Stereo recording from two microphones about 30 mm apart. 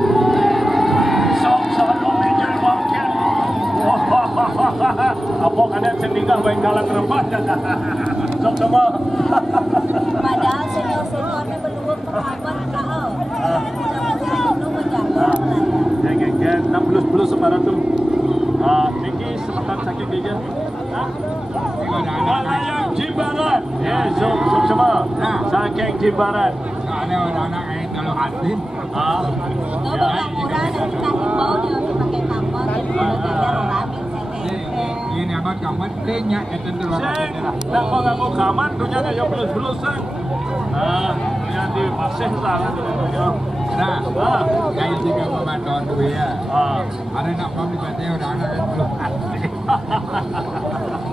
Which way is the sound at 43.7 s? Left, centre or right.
Centre.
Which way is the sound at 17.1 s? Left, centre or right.
Centre.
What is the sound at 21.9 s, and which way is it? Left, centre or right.
Speech, centre.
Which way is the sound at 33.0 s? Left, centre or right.
Centre.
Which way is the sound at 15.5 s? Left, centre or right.
Centre.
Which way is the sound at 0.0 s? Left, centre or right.
Centre.